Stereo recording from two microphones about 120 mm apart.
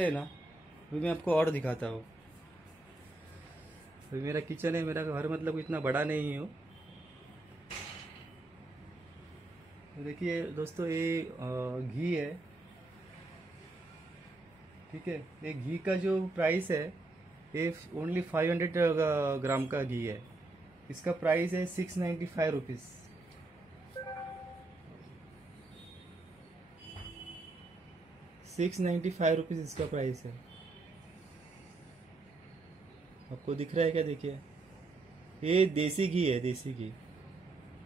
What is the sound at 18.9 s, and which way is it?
Speech, 25° right (ahead or behind).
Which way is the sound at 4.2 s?
25° right (ahead or behind).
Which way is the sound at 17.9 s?
15° right (ahead or behind).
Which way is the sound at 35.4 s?
60° right (ahead or behind).